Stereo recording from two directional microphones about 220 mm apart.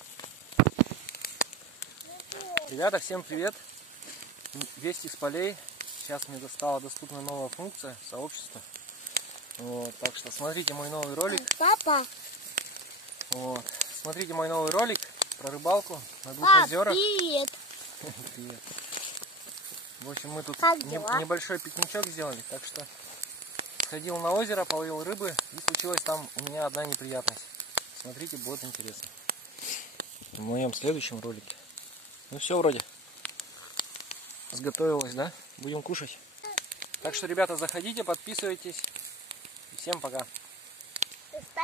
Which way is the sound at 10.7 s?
15° left (ahead or behind).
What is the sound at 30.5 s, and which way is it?
Speech, 35° left (ahead or behind).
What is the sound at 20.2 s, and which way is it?
Speech, 10° left (ahead or behind).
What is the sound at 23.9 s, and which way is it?
Speech, 5° left (ahead or behind).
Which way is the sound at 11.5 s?
35° left (ahead or behind).